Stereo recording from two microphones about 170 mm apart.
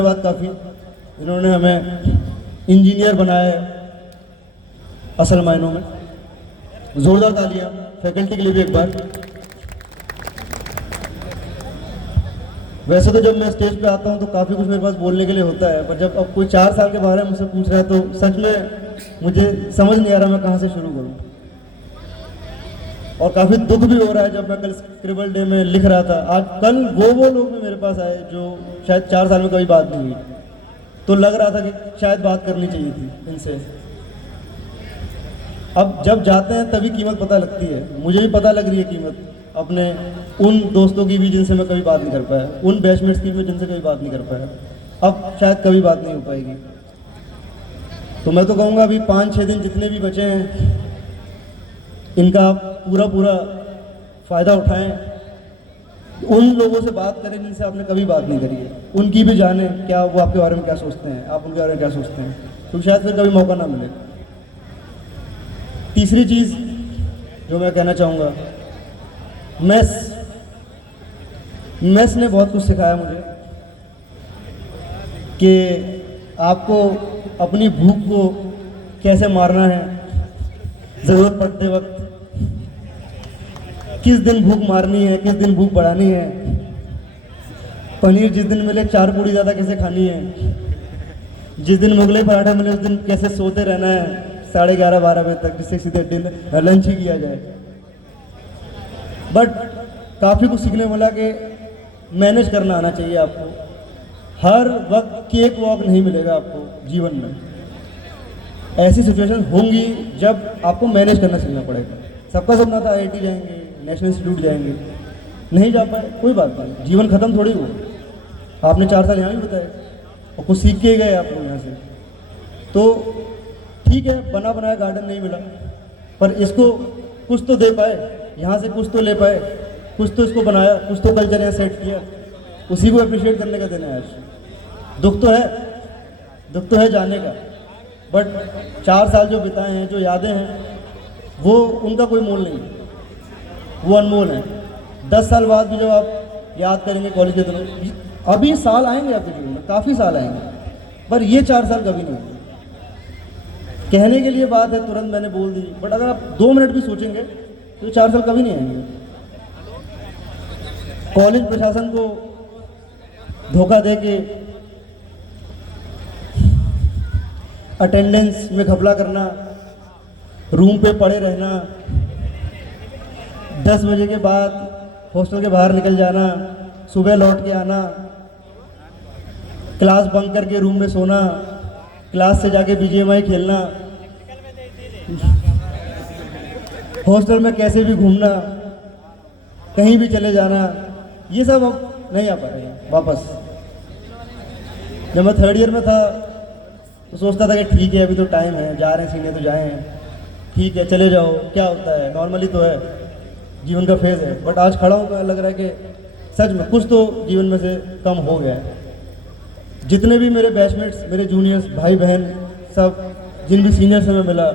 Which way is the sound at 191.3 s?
35° left (ahead or behind).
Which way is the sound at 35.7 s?
35° left (ahead or behind).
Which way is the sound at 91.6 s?
30° left (ahead or behind).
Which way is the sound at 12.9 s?
35° left (ahead or behind).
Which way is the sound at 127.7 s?
35° left (ahead or behind).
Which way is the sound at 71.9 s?
35° left (ahead or behind).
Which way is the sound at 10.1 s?
50° right (ahead or behind).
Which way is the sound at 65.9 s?
35° left (ahead or behind).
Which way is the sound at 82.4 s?
35° left (ahead or behind).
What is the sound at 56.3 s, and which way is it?
A man's voice, 40° right (ahead or behind).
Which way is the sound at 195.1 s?
35° left (ahead or behind).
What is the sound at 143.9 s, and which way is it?
A man's voice, 35° left (ahead or behind).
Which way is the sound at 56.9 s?
35° left (ahead or behind).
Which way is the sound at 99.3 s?
35° left (ahead or behind).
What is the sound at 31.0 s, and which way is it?
A man's voice, 35° left (ahead or behind).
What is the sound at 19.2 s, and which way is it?
A man's voice, 35° left (ahead or behind).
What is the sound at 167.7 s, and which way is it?
A man's voice, 35° left (ahead or behind).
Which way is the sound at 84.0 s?
35° left (ahead or behind).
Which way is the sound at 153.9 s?
35° left (ahead or behind).